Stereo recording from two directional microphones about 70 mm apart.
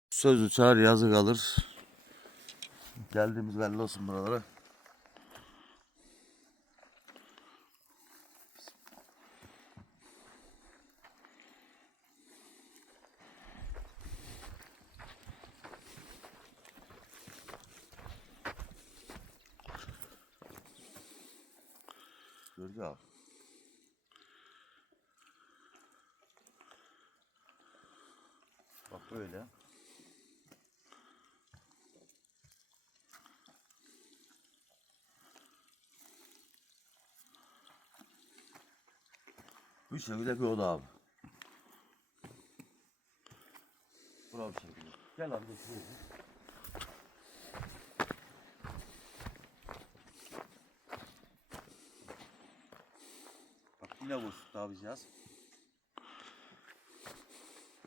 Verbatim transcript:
Söz uçar, yazı kalır. Geldiğimiz belli olsun buralara. Gölge al. Bak böyle. Bu şekilde bir oda abi. Bravo bir şekilde. Gel abi geçelim. Bak yine bu süt abi yaz.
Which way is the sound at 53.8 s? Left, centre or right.
Centre.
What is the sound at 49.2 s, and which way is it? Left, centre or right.
Walk, centre.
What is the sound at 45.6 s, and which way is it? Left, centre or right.
Speech, left.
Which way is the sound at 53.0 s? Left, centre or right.
Centre.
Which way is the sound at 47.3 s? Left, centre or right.
Centre.